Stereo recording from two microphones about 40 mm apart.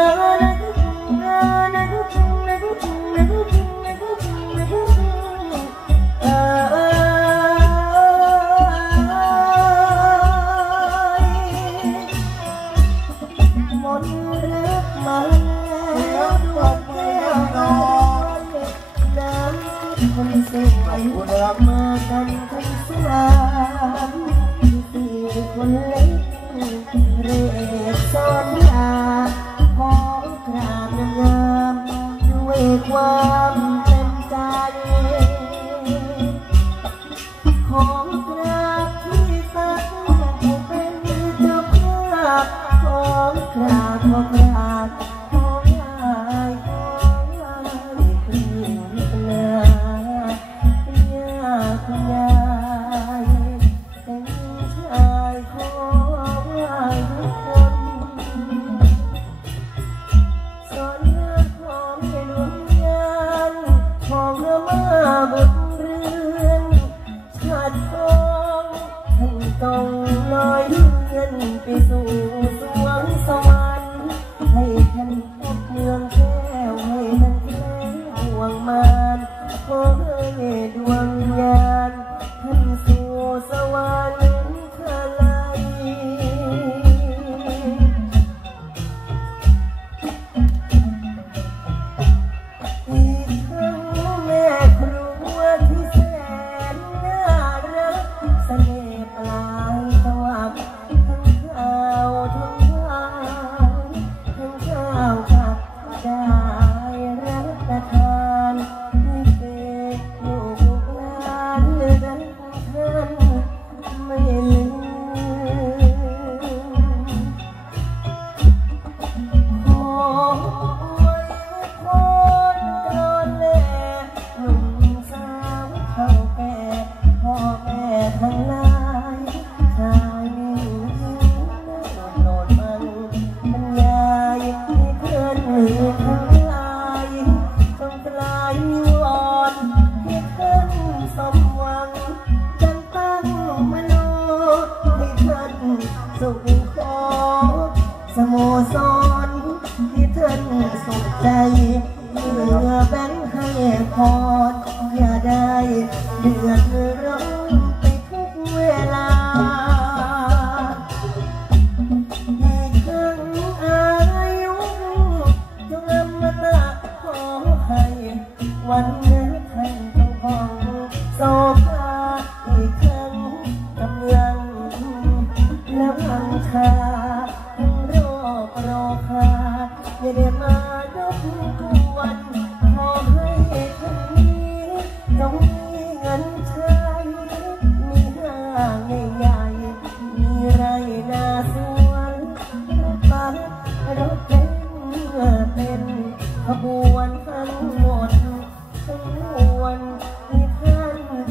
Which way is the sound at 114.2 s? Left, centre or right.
Right.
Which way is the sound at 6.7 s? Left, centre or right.
Centre.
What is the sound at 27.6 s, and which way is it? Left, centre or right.
Music, right.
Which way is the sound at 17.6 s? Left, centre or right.
Right.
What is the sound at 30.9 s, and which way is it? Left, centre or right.
Music, centre.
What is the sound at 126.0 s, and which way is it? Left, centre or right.
Music, centre.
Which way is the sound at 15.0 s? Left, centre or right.
Centre.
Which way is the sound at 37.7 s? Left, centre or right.
Centre.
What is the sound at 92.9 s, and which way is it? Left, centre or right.
Music, right.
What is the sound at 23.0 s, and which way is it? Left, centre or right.
Music, centre.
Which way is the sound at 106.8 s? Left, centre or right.
Right.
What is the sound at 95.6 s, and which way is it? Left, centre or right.
Music, right.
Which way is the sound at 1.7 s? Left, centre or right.
Centre.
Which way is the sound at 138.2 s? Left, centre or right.
Right.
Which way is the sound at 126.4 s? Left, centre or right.
Right.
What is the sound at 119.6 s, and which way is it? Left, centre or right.
Music, right.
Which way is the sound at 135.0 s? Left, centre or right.
Right.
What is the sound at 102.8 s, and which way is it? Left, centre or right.
Music, right.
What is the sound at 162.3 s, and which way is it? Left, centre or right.
Music, right.